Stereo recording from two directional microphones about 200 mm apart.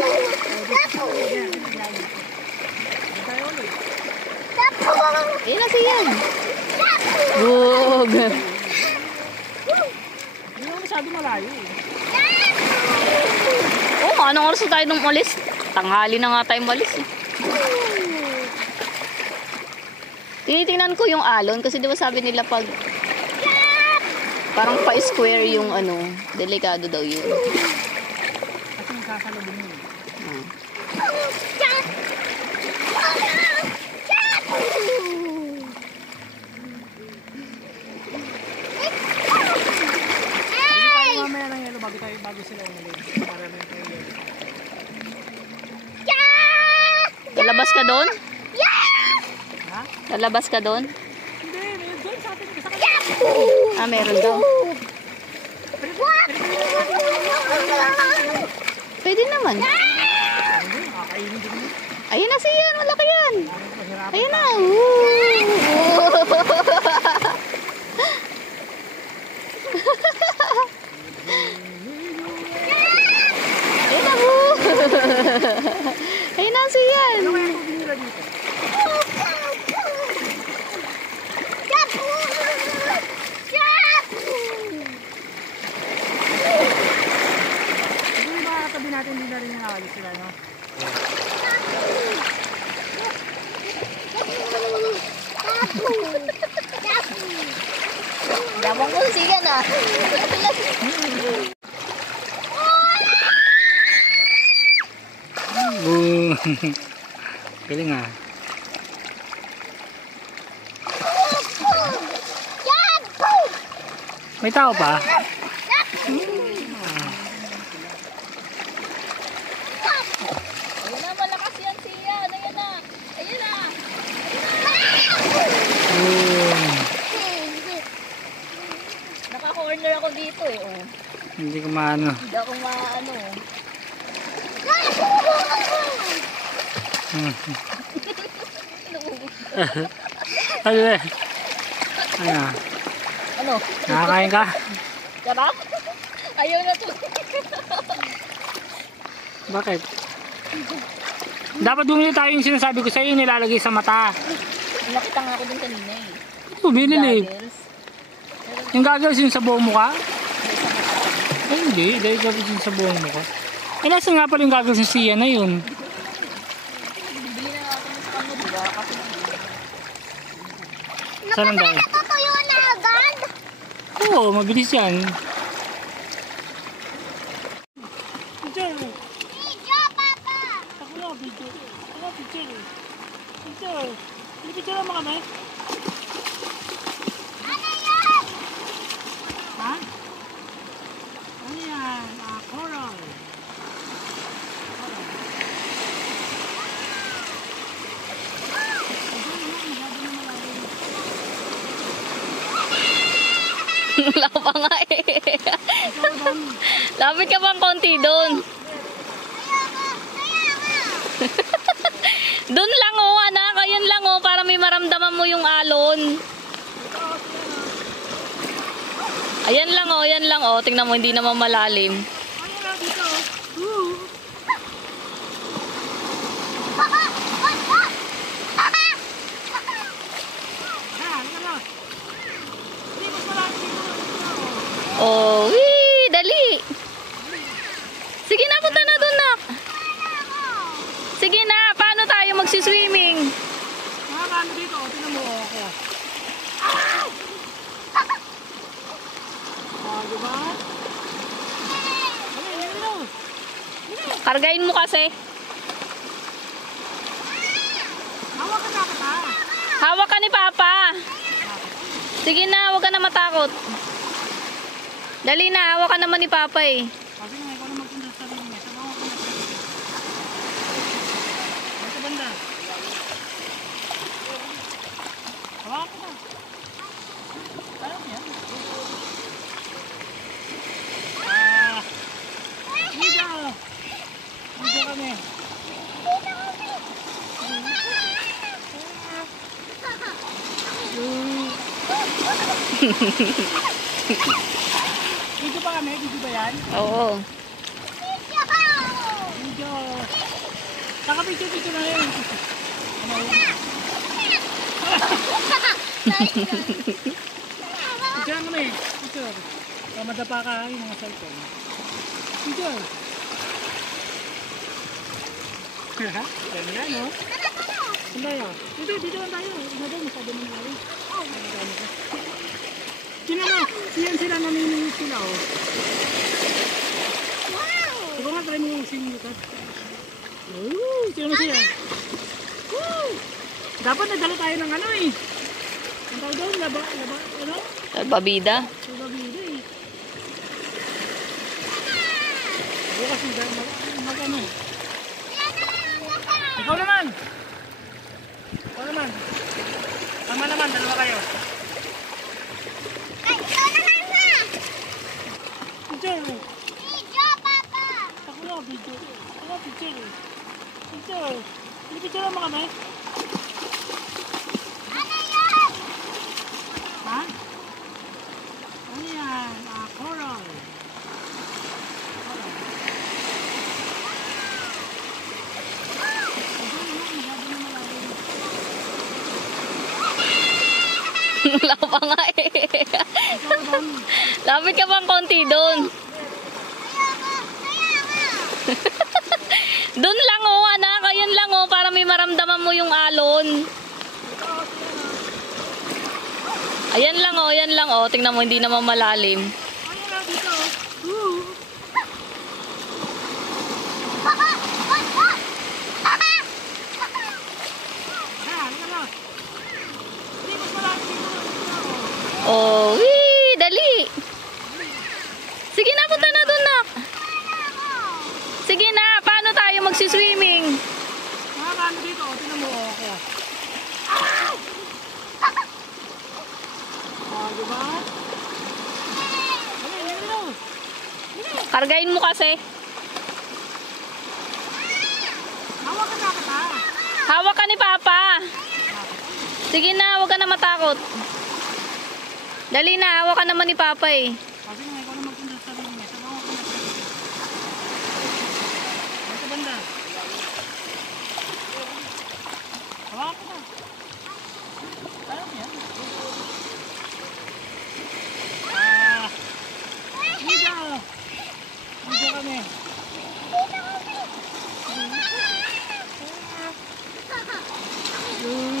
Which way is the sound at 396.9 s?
25° right (ahead or behind).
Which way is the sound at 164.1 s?
30° right (ahead or behind).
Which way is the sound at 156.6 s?
20° right (ahead or behind).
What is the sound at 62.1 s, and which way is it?
Speech, 15° left (ahead or behind).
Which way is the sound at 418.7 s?
20° right (ahead or behind).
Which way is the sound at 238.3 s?
20° right (ahead or behind).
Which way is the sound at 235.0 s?
20° right (ahead or behind).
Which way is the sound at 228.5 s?
5° right (ahead or behind).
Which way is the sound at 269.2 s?
35° right (ahead or behind).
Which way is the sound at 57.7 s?
5° left (ahead or behind).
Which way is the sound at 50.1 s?
5° right (ahead or behind).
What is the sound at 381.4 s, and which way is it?
Speech, 25° right (ahead or behind).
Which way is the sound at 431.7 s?
15° right (ahead or behind).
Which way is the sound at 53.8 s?
10° left (ahead or behind).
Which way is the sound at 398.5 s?
25° right (ahead or behind).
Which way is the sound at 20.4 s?
15° left (ahead or behind).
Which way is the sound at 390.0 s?
25° right (ahead or behind).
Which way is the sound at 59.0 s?
10° left (ahead or behind).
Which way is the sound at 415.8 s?
20° right (ahead or behind).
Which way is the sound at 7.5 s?
15° left (ahead or behind).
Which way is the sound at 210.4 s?
Centre (ahead or behind).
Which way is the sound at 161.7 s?
25° right (ahead or behind).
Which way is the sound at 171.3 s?
5° left (ahead or behind).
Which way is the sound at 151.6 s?
25° right (ahead or behind).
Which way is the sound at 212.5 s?
25° right (ahead or behind).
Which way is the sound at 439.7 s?
20° right (ahead or behind).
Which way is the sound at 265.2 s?
15° right (ahead or behind).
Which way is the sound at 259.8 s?
20° right (ahead or behind).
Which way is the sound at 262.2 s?
20° right (ahead or behind).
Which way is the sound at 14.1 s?
5° left (ahead or behind).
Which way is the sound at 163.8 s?
30° right (ahead or behind).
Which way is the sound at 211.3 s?
15° right (ahead or behind).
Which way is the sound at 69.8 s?
15° left (ahead or behind).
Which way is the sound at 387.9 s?
Centre (ahead or behind).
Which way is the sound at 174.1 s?
35° right (ahead or behind).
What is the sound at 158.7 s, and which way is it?
Speech, 20° right (ahead or behind).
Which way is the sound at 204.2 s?
25° right (ahead or behind).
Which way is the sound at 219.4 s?
25° right (ahead or behind).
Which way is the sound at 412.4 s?
20° right (ahead or behind).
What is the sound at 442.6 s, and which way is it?
Speech, 15° right (ahead or behind).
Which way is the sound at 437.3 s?
20° right (ahead or behind).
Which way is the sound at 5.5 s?
15° left (ahead or behind).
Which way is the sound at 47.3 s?
10° left (ahead or behind).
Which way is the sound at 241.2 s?
20° right (ahead or behind).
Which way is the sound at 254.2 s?
15° right (ahead or behind).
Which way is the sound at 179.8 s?
20° left (ahead or behind).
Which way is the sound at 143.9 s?
5° right (ahead or behind).